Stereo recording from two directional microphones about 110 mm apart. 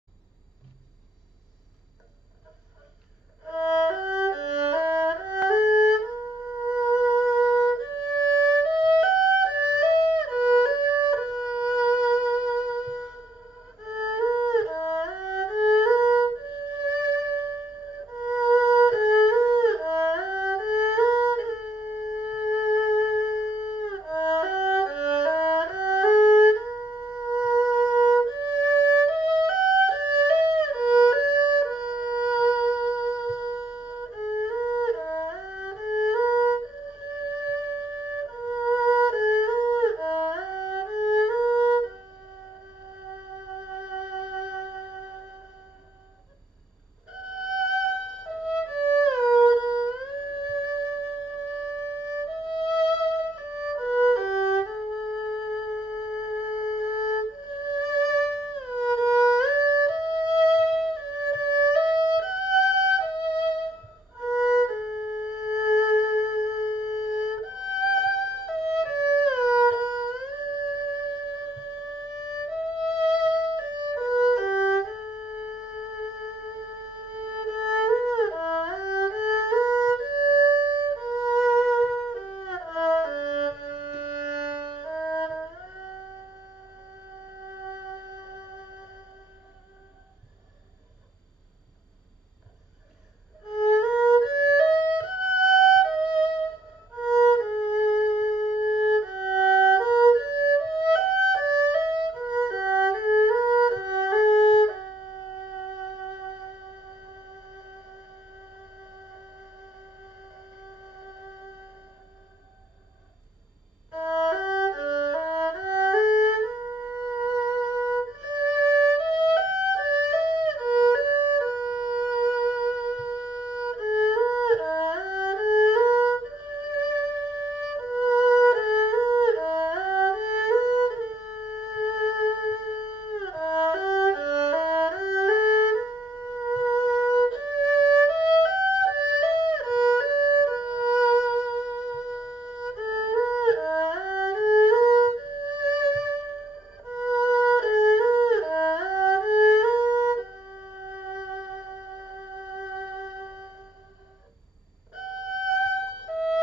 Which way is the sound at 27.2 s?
5° right (ahead or behind).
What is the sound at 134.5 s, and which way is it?
Violin, 10° right (ahead or behind).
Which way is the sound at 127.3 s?
5° right (ahead or behind).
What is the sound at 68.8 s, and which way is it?
Music, 5° right (ahead or behind).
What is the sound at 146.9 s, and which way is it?
Music, 5° right (ahead or behind).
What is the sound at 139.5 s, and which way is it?
Music, 5° right (ahead or behind).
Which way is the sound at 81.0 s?
5° right (ahead or behind).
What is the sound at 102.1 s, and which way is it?
Music, 5° right (ahead or behind).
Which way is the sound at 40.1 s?
15° right (ahead or behind).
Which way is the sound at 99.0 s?
5° right (ahead or behind).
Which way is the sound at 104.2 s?
55° left (ahead or behind).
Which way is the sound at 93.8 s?
10° right (ahead or behind).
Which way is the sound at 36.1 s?
5° right (ahead or behind).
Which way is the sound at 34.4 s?
5° right (ahead or behind).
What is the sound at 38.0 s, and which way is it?
Music, 5° right (ahead or behind).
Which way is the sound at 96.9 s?
Centre (ahead or behind).